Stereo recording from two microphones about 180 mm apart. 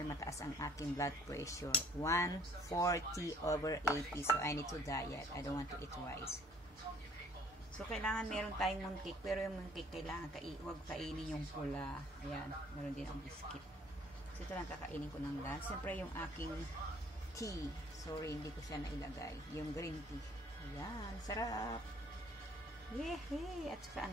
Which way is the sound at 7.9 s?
5° left (ahead or behind).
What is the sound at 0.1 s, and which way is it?
Speech, 15° left (ahead or behind).